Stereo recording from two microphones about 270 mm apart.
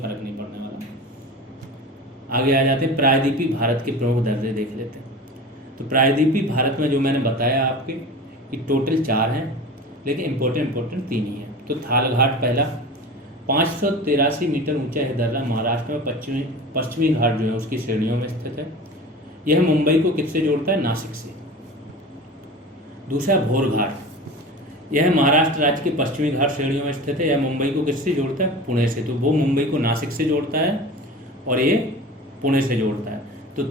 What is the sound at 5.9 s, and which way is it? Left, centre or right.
A man's voice, right.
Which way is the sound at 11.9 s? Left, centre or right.
Right.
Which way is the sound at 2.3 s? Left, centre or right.
Right.